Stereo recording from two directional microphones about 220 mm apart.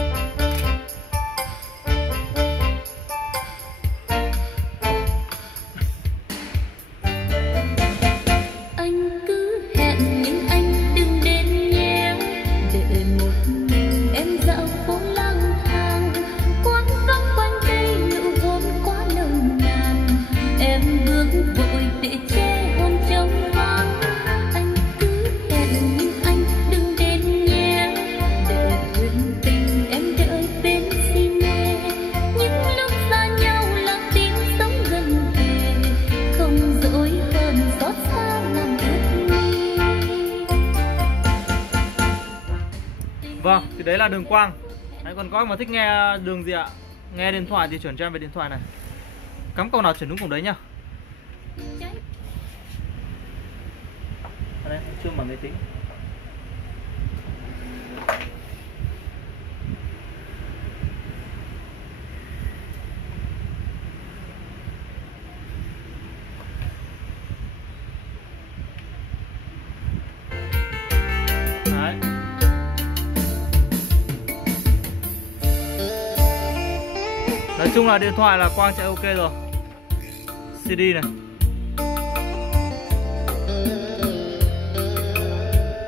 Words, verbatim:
Vâng, thì đấy là đường quang. Đấy, còn có ai mà thích nghe đường gì ạ? Nghe điện thoại thì chuyển cho em về điện thoại này. Cắm câu nào chuyển đúng cùng đấy nhá. Ở đây, chưa mở máy tính. Đấy. Nói chung là điện thoại là quang chạy ok rồi. xê đê này.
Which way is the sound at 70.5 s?
5° left (ahead or behind).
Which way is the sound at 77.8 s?
45° left (ahead or behind).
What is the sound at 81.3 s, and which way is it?
Music, centre (ahead or behind).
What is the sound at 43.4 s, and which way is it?
Speech, 50° left (ahead or behind).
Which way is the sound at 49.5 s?
50° left (ahead or behind).